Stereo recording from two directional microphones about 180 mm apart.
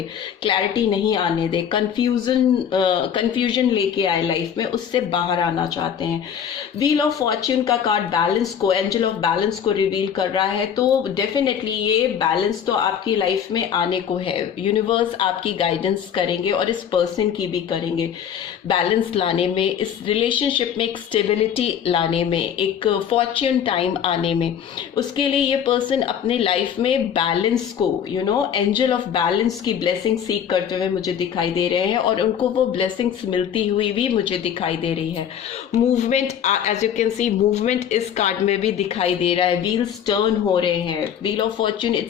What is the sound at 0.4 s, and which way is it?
Speech, 25° left (ahead or behind).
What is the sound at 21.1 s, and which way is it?
A woman's voice, 35° left (ahead or behind).